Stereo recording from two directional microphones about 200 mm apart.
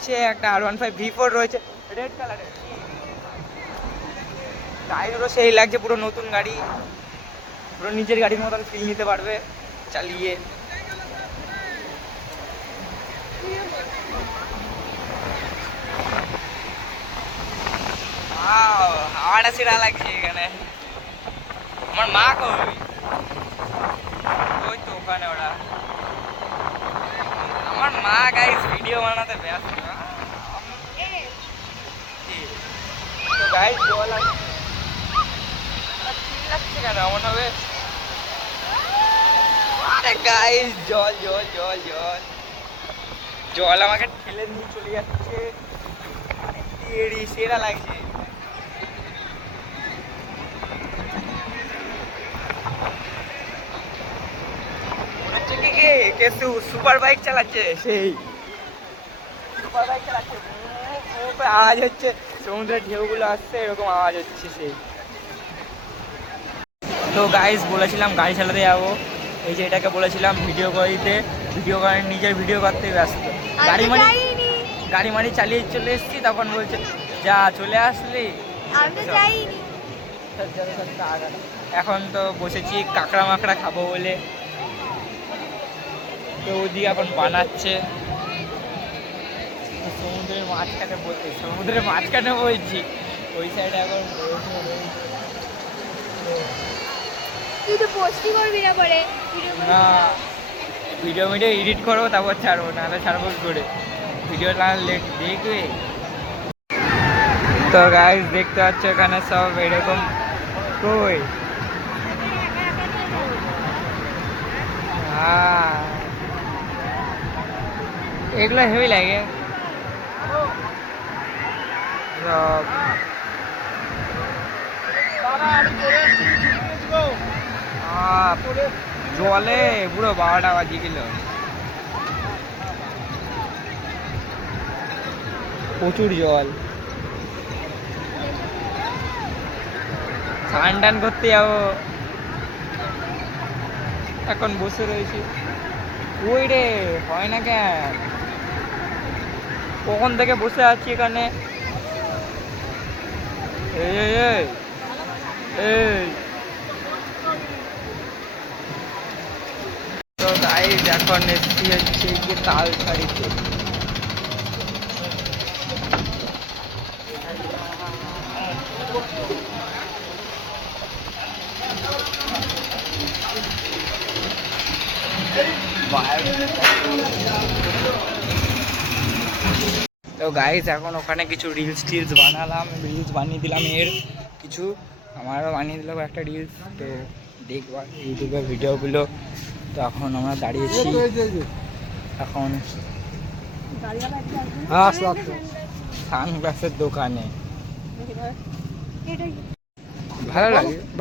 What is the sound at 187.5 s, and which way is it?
Speech, 10° right (ahead or behind).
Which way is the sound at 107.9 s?
35° right (ahead or behind).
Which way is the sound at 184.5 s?
20° right (ahead or behind).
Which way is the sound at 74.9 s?
Centre (ahead or behind).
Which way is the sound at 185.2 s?
5° right (ahead or behind).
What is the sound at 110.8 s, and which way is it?
Speech, 15° right (ahead or behind).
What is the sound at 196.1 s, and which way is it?
Speech, 15° right (ahead or behind).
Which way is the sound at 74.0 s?
15° left (ahead or behind).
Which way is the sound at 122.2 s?
15° right (ahead or behind).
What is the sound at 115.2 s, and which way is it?
Sheep, 15° right (ahead or behind).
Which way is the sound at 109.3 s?
Centre (ahead or behind).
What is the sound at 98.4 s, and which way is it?
Speech, 45° left (ahead or behind).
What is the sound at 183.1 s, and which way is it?
Speech, 30° right (ahead or behind).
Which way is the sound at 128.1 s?
10° right (ahead or behind).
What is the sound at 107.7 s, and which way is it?
Speech, 10° right (ahead or behind).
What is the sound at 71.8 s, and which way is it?
Speech, 30° left (ahead or behind).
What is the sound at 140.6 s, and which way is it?
Speech, centre (ahead or behind).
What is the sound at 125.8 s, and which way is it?
Honk, 45° right (ahead or behind).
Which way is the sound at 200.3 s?
5° left (ahead or behind).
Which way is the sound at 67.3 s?
Centre (ahead or behind).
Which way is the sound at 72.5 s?
5° right (ahead or behind).